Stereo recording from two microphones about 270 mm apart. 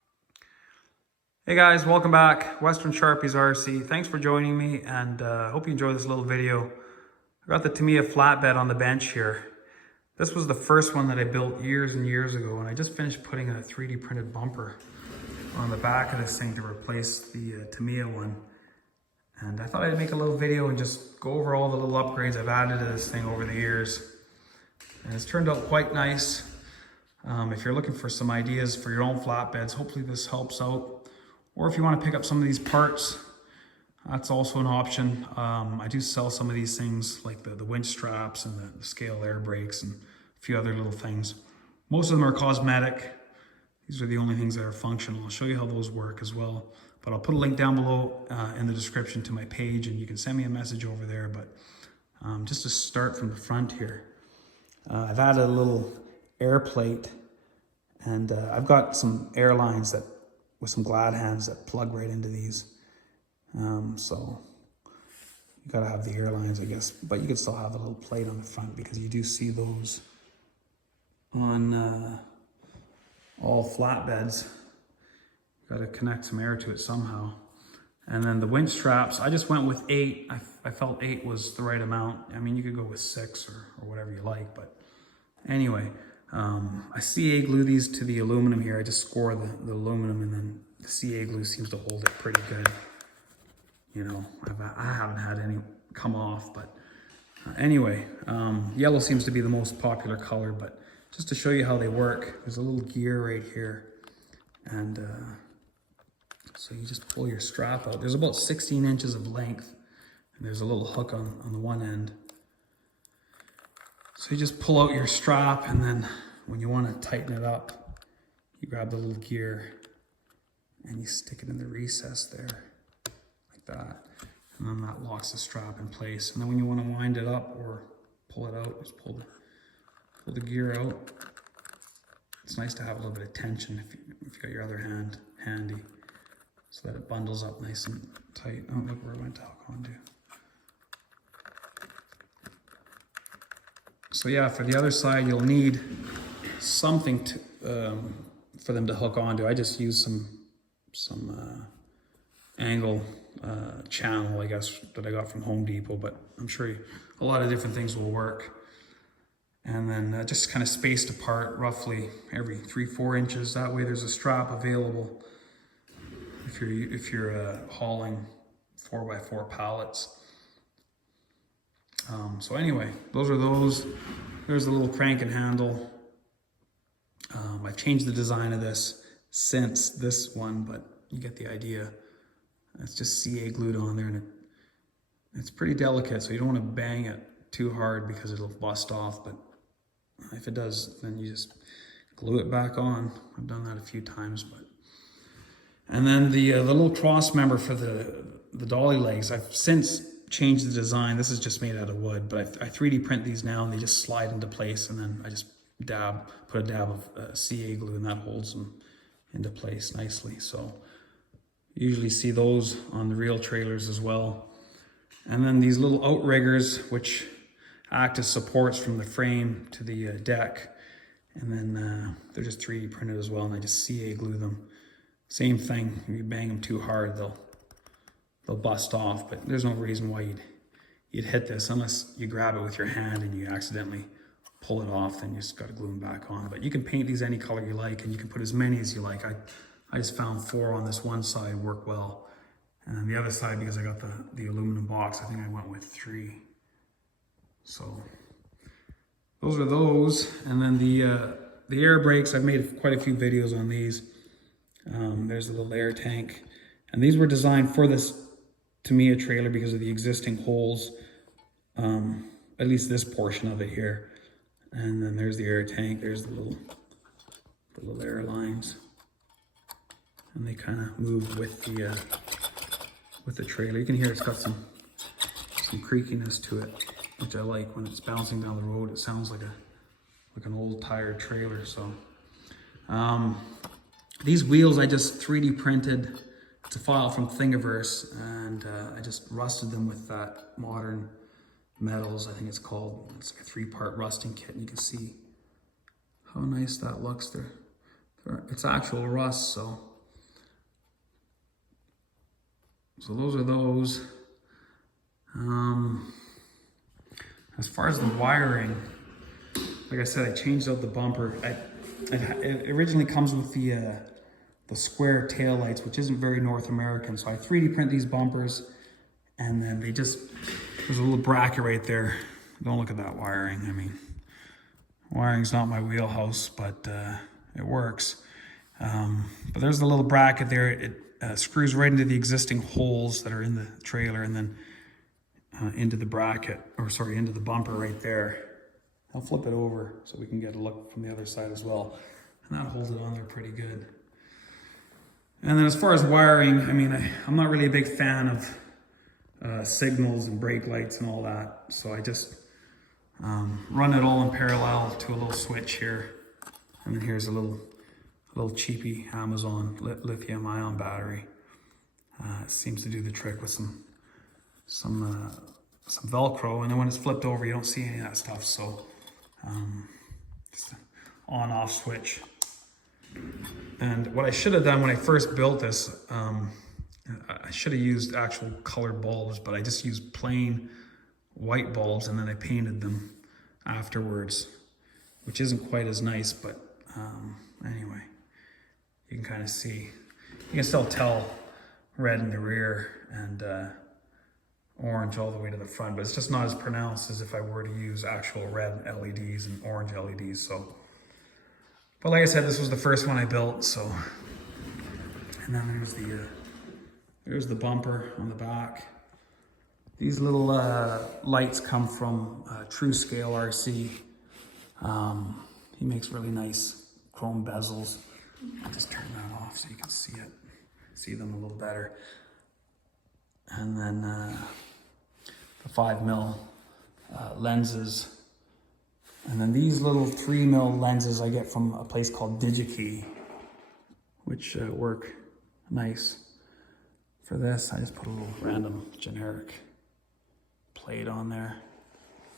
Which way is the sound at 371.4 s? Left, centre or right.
Centre.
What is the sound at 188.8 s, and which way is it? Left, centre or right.
Speech, right.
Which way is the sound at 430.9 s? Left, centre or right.
Centre.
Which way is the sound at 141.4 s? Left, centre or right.
Centre.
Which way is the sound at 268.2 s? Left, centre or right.
Right.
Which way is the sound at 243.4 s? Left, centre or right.
Right.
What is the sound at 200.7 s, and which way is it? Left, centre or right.
Speech, right.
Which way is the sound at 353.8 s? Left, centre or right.
Right.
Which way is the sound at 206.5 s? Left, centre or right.
Right.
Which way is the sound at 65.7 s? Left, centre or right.
Right.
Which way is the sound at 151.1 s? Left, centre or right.
Right.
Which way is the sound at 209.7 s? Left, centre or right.
Right.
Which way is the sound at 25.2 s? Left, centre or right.
Centre.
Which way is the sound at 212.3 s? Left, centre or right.
Right.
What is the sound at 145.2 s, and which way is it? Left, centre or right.
Speech, centre.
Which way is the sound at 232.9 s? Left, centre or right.
Right.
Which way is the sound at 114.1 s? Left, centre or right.
Centre.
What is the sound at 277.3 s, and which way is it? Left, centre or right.
Speech, right.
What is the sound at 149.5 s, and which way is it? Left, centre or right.
Speech, centre.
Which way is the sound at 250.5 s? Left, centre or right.
Right.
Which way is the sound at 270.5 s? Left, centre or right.
Right.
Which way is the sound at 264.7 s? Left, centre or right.
Right.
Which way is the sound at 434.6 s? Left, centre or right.
Centre.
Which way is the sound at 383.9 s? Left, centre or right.
Right.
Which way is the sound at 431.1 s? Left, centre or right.
Centre.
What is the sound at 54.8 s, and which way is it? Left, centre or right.
A man's voice, right.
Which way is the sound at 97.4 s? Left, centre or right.
Right.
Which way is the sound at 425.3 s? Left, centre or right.
Centre.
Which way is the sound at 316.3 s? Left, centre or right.
Centre.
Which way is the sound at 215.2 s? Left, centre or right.
Right.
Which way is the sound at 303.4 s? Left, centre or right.
Centre.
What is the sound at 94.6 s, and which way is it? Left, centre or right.
Speech, right.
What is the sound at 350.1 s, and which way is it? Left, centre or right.
Speech, centre.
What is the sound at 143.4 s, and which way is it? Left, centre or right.
Computer keyboard, centre.